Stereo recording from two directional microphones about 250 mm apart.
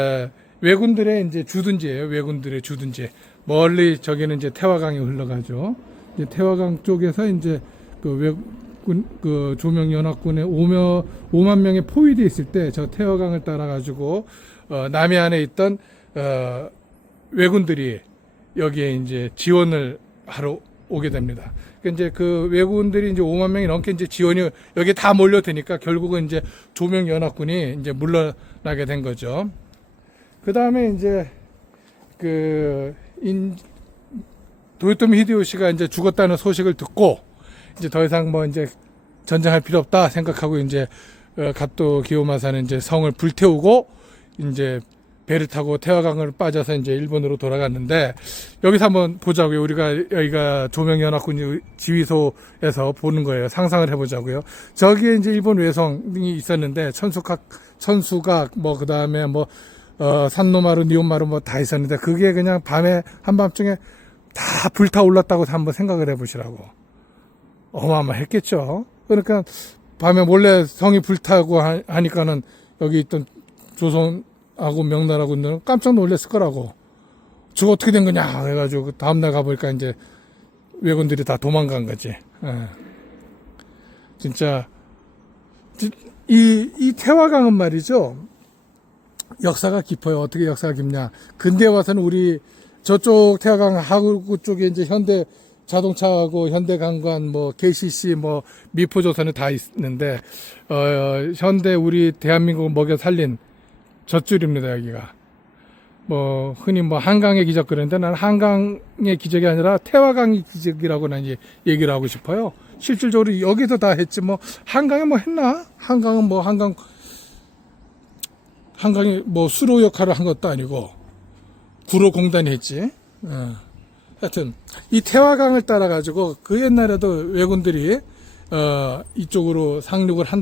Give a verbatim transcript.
왜군들의 이제 주둔지예요. 왜군들의 주둔지. 멀리 저기는 이제 태화강이 흘러가죠. 이제 태화강 쪽에서 이제 그 왜군 그 조명연합군의 오만 명의 포위되어 있을 때 저 태화강을 따라 가지고 어, 남해안에 있던 어, 왜군들이 여기에 이제 지원을 하러 오게 됩니다. 그러니까 이제 그 왜군들이 이제 오만 명이 넘게 이제 지원이 여기 다 몰려드니까 결국은 이제 조명연합군이 이제 물러나게 된 거죠. 그 다음에 이제 그 인, 도요토미 히데요시가 이제 죽었다는 소식을 듣고 이제 더 이상 뭐 이제 전쟁할 필요 없다 생각하고 이제 어, 가토 기요마사는 이제 성을 불태우고 이제 배를 타고 태화강을 빠져서 이제 일본으로 돌아갔는데 여기서 한번 보자고요. 우리가 여기가 조명연합군 지휘소에서 보는 거예요. 상상을 해보자고요. 저기에 이제 일본 외성이 있었는데 천수각, 천수각 뭐 그 다음에 뭐 어, 산노마루, 니온마루 뭐 다 있었는데 그게 그냥 밤에 한밤중에 다 불타올랐다고 한번 생각을 해보시라고. 어마어마했겠죠. 그러니까 밤에 몰래 성이 불타고 하니까는 여기 있던 조선하고 명나라군들은 깜짝 놀랐을 거라고. 저거 어떻게 된 거냐 해가지고 다음날 가보니까 이제 왜군들이 다 도망간 거지. 예. 진짜 이, 이 태화강은 말이죠. 역사가 깊어요. 어떻게 역사가 깊냐. 근대에 와서는 우리 저쪽 태화강 하구 쪽에 이제 현대 자동차하고 현대관관 뭐 케이씨씨 뭐 미포조선은 다 있는데 어, 현대 우리 대한민국을 먹여 살린 젖줄입니다. 여기가 뭐 흔히 뭐 한강의 기적 그러는데 나는 한강의 기적이 아니라 태화강의 기적이라고 난 얘기를 하고 싶어요. 실질적으로 여기서 다 했지 뭐 한강에 뭐 했나? 한강은 뭐 한강 한강이 뭐 수로 역할을 한 것도 아니고 구로공단이 했지. 어. 하여튼 이 태화강을 따라 가지고 그 옛날에도 왜군들이 어, 이쪽으로 상륙을 한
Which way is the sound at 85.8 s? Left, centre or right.
Centre.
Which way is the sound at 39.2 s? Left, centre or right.
Centre.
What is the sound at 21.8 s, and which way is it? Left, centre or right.
Speech, centre.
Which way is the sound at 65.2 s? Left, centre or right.
Centre.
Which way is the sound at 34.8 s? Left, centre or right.
Centre.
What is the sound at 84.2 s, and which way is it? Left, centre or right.
Speech, centre.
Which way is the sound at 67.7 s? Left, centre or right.
Centre.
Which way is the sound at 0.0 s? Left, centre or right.
Centre.